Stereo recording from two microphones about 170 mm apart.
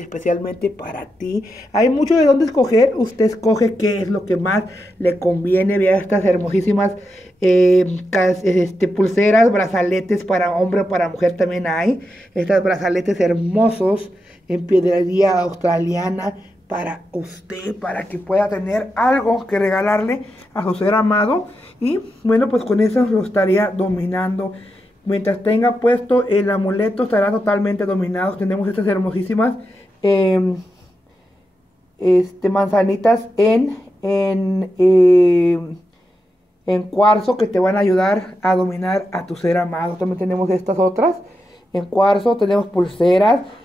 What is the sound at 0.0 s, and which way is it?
Speech, 50° left (ahead or behind).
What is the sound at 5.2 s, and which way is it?
Speech, 10° left (ahead or behind).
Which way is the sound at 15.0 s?
20° left (ahead or behind).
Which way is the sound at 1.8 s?
20° left (ahead or behind).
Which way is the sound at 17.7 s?
10° left (ahead or behind).